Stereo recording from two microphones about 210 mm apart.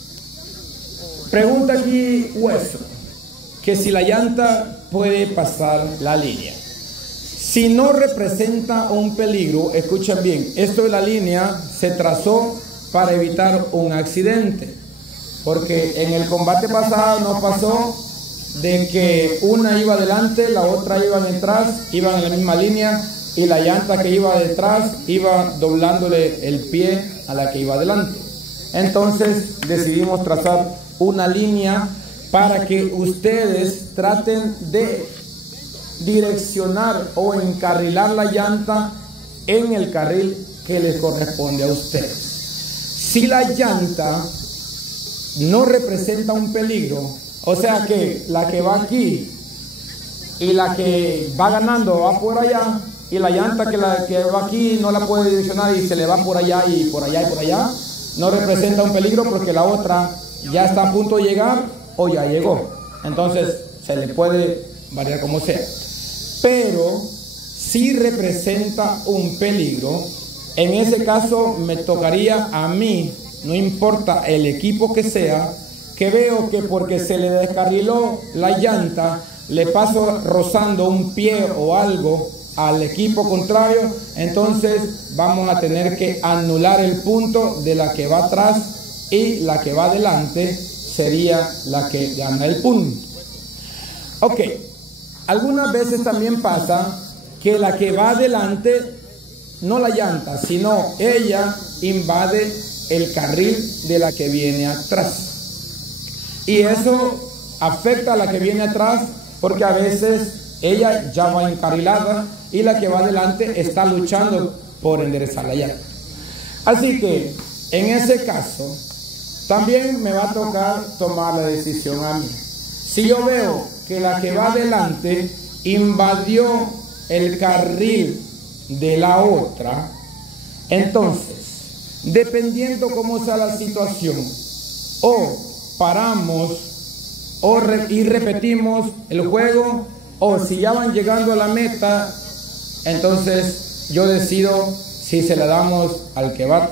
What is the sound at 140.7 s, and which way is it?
A man's voice, 30° right (ahead or behind).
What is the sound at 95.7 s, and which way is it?
Speech, 15° right (ahead or behind).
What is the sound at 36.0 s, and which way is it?
Speech, 20° right (ahead or behind).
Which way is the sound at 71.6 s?
40° right (ahead or behind).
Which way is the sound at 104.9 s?
30° right (ahead or behind).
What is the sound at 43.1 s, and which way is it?
Speech, 30° right (ahead or behind).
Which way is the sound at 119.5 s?
30° right (ahead or behind).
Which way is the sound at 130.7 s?
25° right (ahead or behind).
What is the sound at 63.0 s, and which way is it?
A man's voice, 25° right (ahead or behind).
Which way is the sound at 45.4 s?
40° right (ahead or behind).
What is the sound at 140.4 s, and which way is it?
Speech, 15° right (ahead or behind).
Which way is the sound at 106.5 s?
35° right (ahead or behind).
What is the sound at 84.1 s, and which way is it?
Speech, 40° right (ahead or behind).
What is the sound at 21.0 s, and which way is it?
Speech, 20° right (ahead or behind).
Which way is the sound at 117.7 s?
35° right (ahead or behind).